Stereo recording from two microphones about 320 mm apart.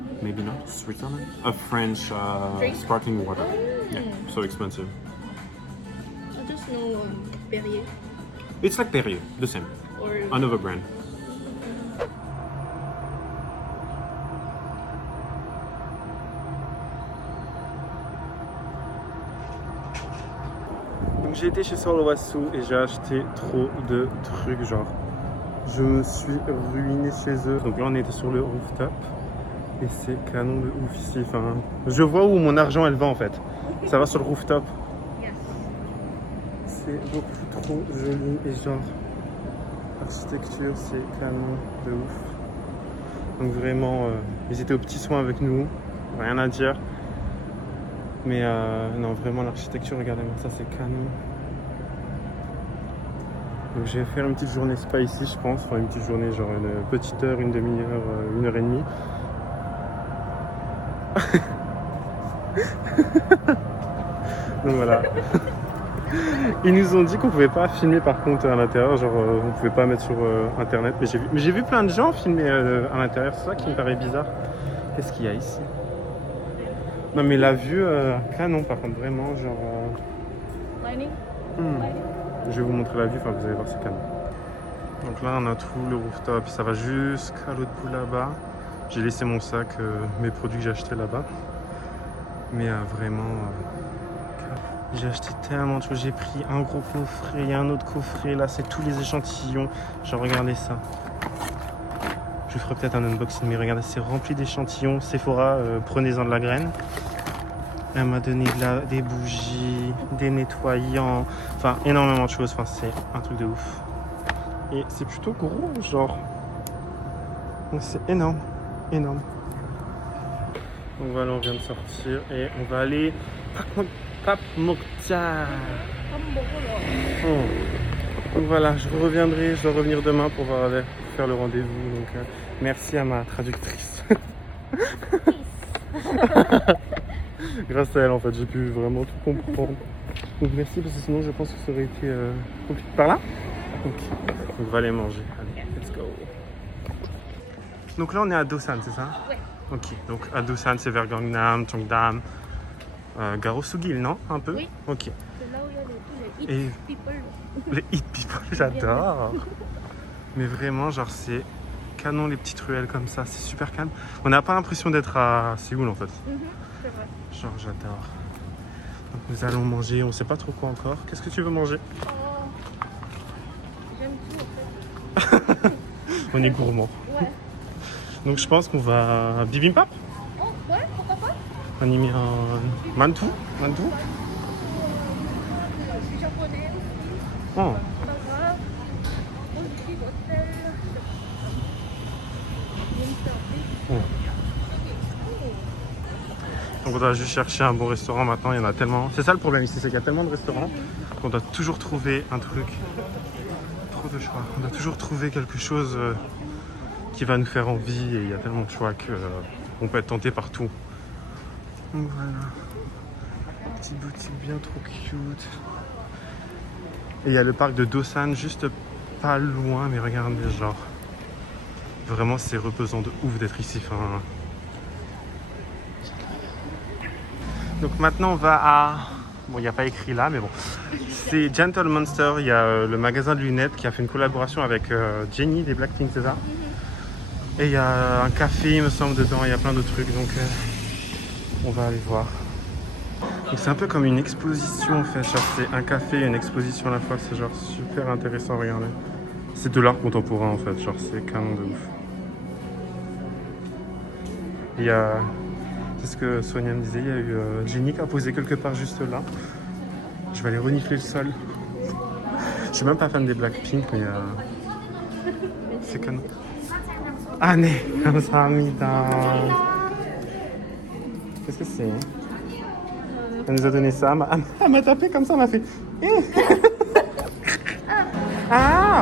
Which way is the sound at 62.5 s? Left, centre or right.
Centre.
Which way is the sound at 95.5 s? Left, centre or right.
Centre.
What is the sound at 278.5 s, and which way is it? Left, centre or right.
Music, centre.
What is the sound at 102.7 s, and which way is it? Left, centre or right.
Speech, centre.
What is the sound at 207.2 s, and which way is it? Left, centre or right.
Speech, centre.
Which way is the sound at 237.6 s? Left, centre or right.
Centre.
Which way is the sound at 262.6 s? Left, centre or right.
Centre.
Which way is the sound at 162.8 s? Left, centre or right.
Centre.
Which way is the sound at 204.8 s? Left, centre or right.
Centre.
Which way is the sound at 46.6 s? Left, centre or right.
Centre.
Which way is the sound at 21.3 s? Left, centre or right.
Centre.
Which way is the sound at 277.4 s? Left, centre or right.
Centre.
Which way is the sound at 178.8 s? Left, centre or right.
Centre.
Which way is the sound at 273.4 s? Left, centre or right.
Centre.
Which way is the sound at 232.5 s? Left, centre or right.
Centre.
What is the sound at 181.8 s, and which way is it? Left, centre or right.
Speech, right.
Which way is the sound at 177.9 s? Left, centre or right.
Right.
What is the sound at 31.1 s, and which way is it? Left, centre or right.
Speech, centre.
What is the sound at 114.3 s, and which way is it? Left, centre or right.
Vehicle, centre.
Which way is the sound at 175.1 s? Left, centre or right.
Centre.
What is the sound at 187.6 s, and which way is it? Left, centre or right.
Speech, centre.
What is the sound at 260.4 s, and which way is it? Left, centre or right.
Speech, centre.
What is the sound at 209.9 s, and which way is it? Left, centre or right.
Speech, centre.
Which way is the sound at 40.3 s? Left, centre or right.
Centre.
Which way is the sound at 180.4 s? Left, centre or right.
Right.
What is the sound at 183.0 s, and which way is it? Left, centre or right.
Speech, centre.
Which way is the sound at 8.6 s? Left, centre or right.
Centre.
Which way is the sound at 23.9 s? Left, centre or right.
Centre.